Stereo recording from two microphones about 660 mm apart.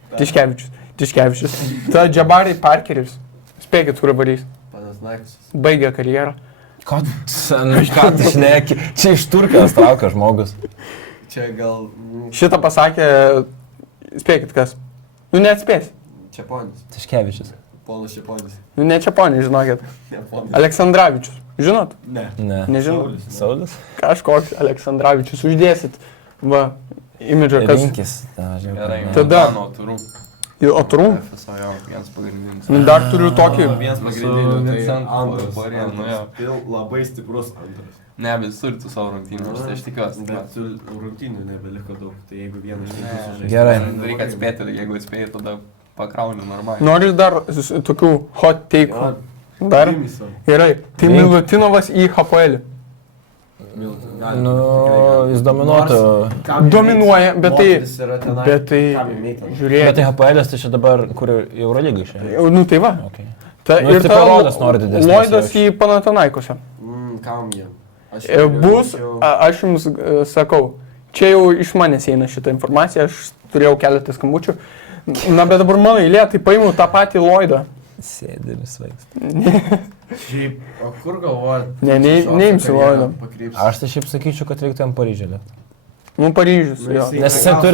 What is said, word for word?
Tiškevičius. Tiškevičius. Ta Džabarai Parkeris. Spėkit, kur varys. Baigė karjerą. Ką? Nu, ką tu šneki? Čia iš Turkijos traukia žmogus. Čia gal... Šitą pasakė... Spėkit, kas? Nu, neatspės. Čeponis. Tiškevičius. Ponas Čeponis. Nu, ne Čeponis, žinokit. Ne, ponas. Aleksandravičius. Žinot? Ne. Ne. Nežinot? Saulis. Saulis? Kažkoks Aleksandravičius. Uždėsit. Va, imidžą, kas... Rinkis. Gerai. Tada... Jo, Oturų? F S O, jo, vienas pagrindinis. Dar turiu tokį... Vienas pagrindinis, tai antras. Labai stiprus antras. Ne, bet turi tu savo rungtynių, aš tikiuosi. Bet tu rungtynių nebeliko daug, tai jeigu vienas šitas sužaidė... Gerai. Reikia atspėti, jeigu atspėjai, tada pakrauni normaliai. Noris dar tokių hot take-ų? Dar? Gerai. Tai Milutinovas į Hapoelį. Nu, jis dominuotų. Dominuoja, bet tai... Bet tai... Žiūrėk. Bet tai Hapoelis, tai čia dabar, kur į Eurolygai išėjo? Nu, tai va. Ir ta Lloydas į Panathinaikosą. Kam jie? Bus, aš jums sakau, čia jau iš manęs eina šitą informaciją, aš turėjau keletą skambučių. Na, bet dabar mano eilė, tai paimu tą patį Lloydą. Sėdėlis vaikas. Šiaip, o kur galvojat? Ne, ne, neimsiu Lloydą. Aš tai šiaip sakyčiau, kad reiktų jam Paryžių lėkti. Nu, Paryžius, jo. Nes jis turi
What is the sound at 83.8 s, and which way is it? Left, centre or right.
Speech, right.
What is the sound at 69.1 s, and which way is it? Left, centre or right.
Speech, left.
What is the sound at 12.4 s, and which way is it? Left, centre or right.
Speech, left.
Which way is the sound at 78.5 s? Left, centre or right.
Right.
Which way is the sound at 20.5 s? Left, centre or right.
Left.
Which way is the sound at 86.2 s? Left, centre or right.
Left.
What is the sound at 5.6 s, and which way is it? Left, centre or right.
Speech, left.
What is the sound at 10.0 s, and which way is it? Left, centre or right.
Speech, right.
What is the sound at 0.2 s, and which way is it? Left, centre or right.
Speech, left.